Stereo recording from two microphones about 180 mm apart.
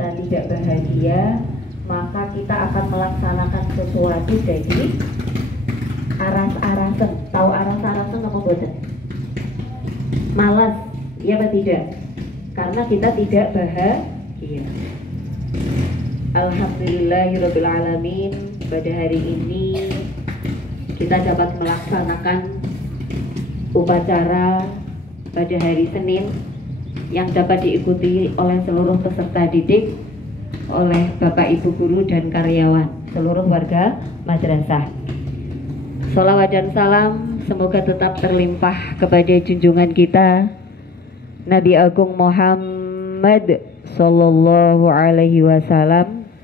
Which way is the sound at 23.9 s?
50° left (ahead or behind).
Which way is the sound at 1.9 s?
50° left (ahead or behind).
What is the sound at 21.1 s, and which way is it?
A woman's voice, 55° left (ahead or behind).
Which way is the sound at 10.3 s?
55° left (ahead or behind).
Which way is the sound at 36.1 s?
55° left (ahead or behind).